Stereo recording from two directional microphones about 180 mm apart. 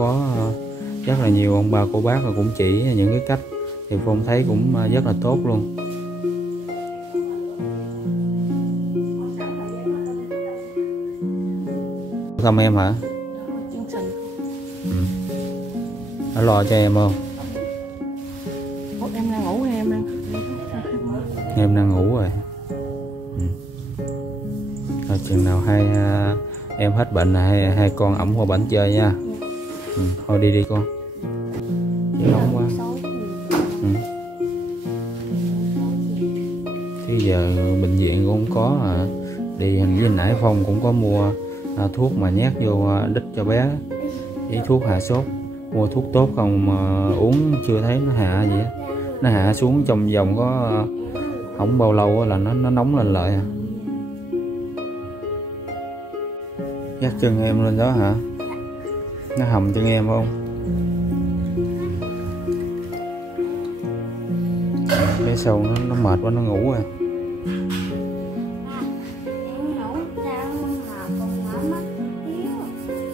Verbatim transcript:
có rất là nhiều ông bà cô bác cũng chỉ những cái cách thì Phong thấy cũng rất là tốt luôn. Thăm em hả? Ừ. Nó lo cho em không? Ủa, em đang ngủ hay em đang? Em đang ngủ rồi. Ừ. Rồi chừng nào hai em hết bệnh là hai, hai con ẵm qua bển chơi nha. Ừ. Thôi đi đi con. Chứ nóng quá. Ừ. Chứ giờ bệnh viện cũng không có à. Đi với nãy Phong cũng có mua à, thuốc mà nhét vô à, đít cho bé, với thuốc hạ sốt. Mua thuốc tốt không mà uống chưa thấy nó hạ gì á. Nó hạ xuống trong vòng có à, không bao lâu là nó nó nóng lên lại à. Dắt chân em lên đó hả? Nó hầm chân em không? Cái sau nó, nó mệt quá nó ngủ rồi.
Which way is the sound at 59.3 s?
15° left (ahead or behind).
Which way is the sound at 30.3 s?
15° left (ahead or behind).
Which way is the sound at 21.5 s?
15° left (ahead or behind).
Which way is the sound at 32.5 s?
15° left (ahead or behind).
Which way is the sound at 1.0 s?
15° left (ahead or behind).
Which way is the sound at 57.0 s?
15° left (ahead or behind).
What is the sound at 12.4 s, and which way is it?
Speech, 20° left (ahead or behind).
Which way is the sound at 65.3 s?
15° left (ahead or behind).